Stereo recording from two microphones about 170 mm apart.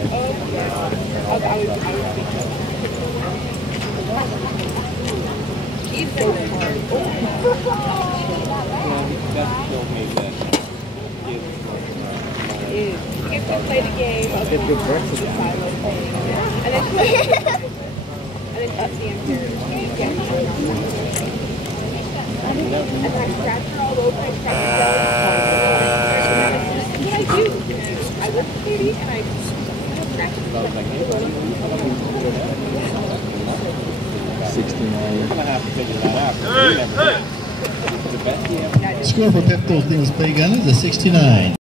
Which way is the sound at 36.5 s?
10° right (ahead or behind).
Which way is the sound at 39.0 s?
25° right (ahead or behind).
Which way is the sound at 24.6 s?
15° right (ahead or behind).